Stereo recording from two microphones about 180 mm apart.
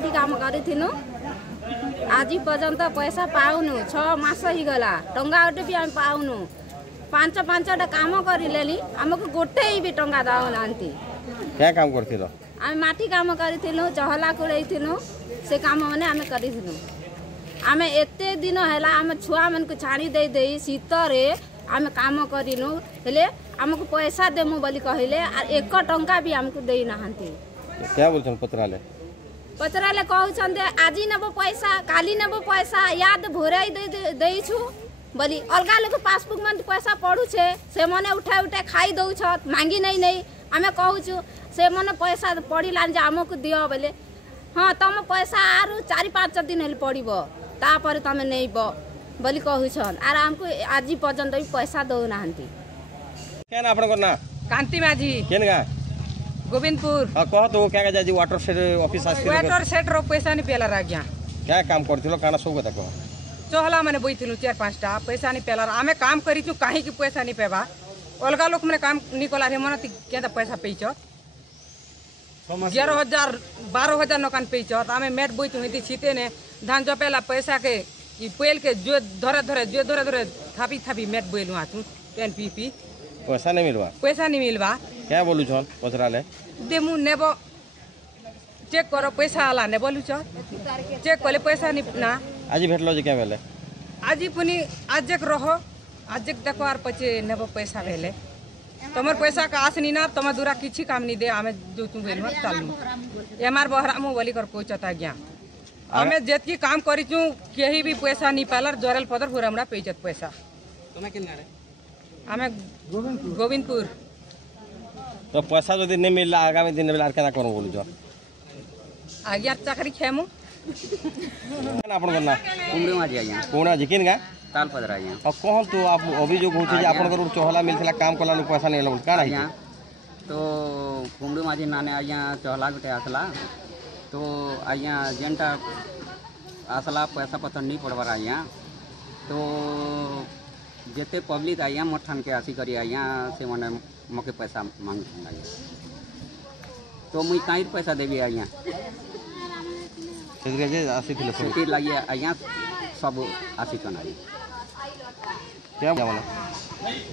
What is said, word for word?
काम करूँ आज पर्यंत पैसा पाऊनु छह मास ही गला टंगा गोटे भी आम पाऊनु पांच पांचटा काम करले आमको गोटे भी टंगा दाऊना क्या काम करथिलो आम माटी काम करिथिलु चहला कुड़ैथिलु से काम माने आम करिथिलु आम एते दिन हैला आम छुआ मन को छाणी दे दे शीत रे आम काम करिनु हेले आमको पैसा देमु बोली कहले आर एक टंका भी आमको देई नाहंती क्या बोलछन पत्राले पत्राले कहउछन दे आजी नबो पैसा काली नबो पैसा याद भोराई दे देई छु बोली अलगा लोग पासबुक मन पैसा पड़ू छे से मने उठा उठा खाई दउ छ मांगी नहीं नहीं आमे कहउछु से मने पैसा पड़िलान जे हमको दियो बोले हां तुम पैसा आरु चार पाँच दिन हेल पड़िबो तापर तमे नेइबो बोली कहउछन आर हमको आज पर्यंत भी पैसा दउ नाहंती केन आपन करना कांति माझी केन गा गोविंदपुर हां कह तो क्या का जाजी वाटर सेट ऑफिस आसी वाटर सेट रो पैसा नहीं पेला राग्या क्या काम करथिलो काना सब कथा कह चहला माने बोइथिलु चार पांचटा पैसा नहीं पेला आमे काम करिछु काहे की पैसा नहीं पेबा अलगा लोक माने काम निकला रे मन केदा पैसा पेइछ ग्यारह हजार बारह हजार नकान पेइछ आमे मेट बोइथु हिती छिते ने धान जपेला पैसा के ई पेल के जो धरे धरे जो धरे धरे थापी थापी मेट बोइलु आछु पेन पी पी पैसा नहीं मिलवा पैसा नहीं मिलवा क्या बोलू छन पचराले देमु नेबो चेक करो पैसा आला ने बोलू छ चेक कले पैसा नहीं ना आज भेटलो जे क्या भेले आज पुनी आज एक रहो आज एक देखो आर पचे नेबो पैसा भेले तमर पैसा का आस नहीं ना तम दूरा किछि काम नहीं दे आमे जो तू भेलु चालू एमार बहरामु बोली कर कोचता गया हमें जेतकी काम करिचू केही भी पैसा नहीं पालर जोरल पदर पूरा हमरा पेजत पैसा तमे केन गाड़े आमे गोविंदपुर तो पैसा जदी नहीं मिलला आगामी दिन बेला केना करू बोलु छ आज्ञा चाकरी खेमु आपन करना कुमड़ी माजी आज्ञा कोना जिकिन गा ताल पदरा आज्ञा और कोन तो आप अभियोग होछि जे आपन कर चहला मिलथिला काम कला नु पैसा नहीं बोल काना आज्ञा तो कुमड़ी माजी नाने आज्ञा चहला गटे आसला तो आज्ञा जेंटा आसला पैसा पत्र नहीं पड़बार आज्ञा तो जेते पब्लिक आज्ञा मोठान के आसी करी आज्ञा से माने मके पैसा मांग तो मुई काई पैसा देबी आज्ञा सेदरे जे आसी थिले सेती लागि आज्ञा सब आसी कनाई क्या माने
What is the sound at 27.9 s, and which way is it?
A man's voice, 50° left (ahead or behind).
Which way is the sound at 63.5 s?
5° right (ahead or behind).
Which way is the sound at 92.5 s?
40° right (ahead or behind).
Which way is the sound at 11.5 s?
55° left (ahead or behind).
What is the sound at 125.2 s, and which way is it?
A man's voice, 45° right (ahead or behind).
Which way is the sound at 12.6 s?
Centre (ahead or behind).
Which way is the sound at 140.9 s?
25° right (ahead or behind).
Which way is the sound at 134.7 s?
25° right (ahead or behind).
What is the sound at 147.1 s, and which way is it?
Speech, 25° right (ahead or behind).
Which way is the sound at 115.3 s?
40° right (ahead or behind).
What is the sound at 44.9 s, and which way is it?
A woman's voice, centre (ahead or behind).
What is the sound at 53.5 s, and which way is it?
Speech, 40° right (ahead or behind).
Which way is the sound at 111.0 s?
65° left (ahead or behind).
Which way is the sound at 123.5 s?
45° right (ahead or behind).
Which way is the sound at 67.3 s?
5° right (ahead or behind).